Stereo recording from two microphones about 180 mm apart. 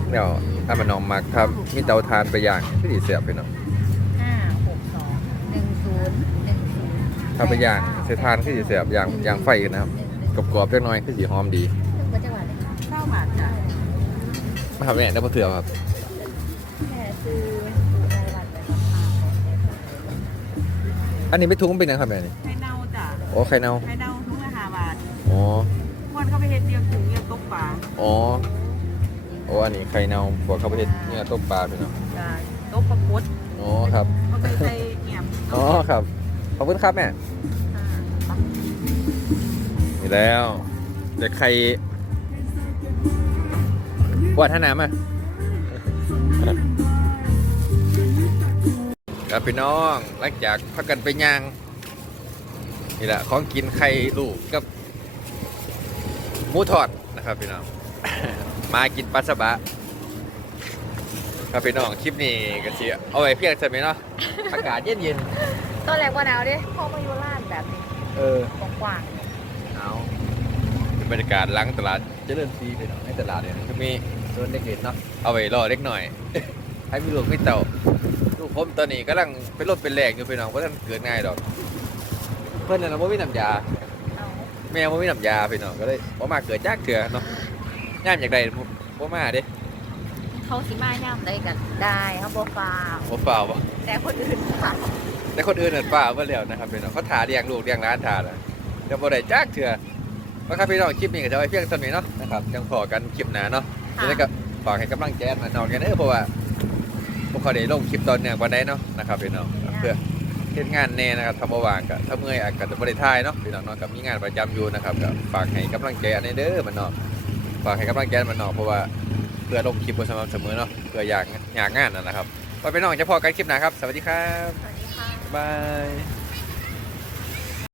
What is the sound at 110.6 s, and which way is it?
Speech, centre (ahead or behind).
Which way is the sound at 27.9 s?
35° left (ahead or behind).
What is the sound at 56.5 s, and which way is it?
Speech, 5° right (ahead or behind).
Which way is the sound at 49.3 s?
Centre (ahead or behind).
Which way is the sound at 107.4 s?
5° right (ahead or behind).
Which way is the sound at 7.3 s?
10° left (ahead or behind).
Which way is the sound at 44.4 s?
20° left (ahead or behind).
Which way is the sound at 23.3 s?
25° left (ahead or behind).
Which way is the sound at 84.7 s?
Centre (ahead or behind).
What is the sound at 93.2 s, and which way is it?
Speech, 5° right (ahead or behind).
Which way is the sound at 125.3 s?
5° right (ahead or behind).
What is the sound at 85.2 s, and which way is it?
Speech, centre (ahead or behind).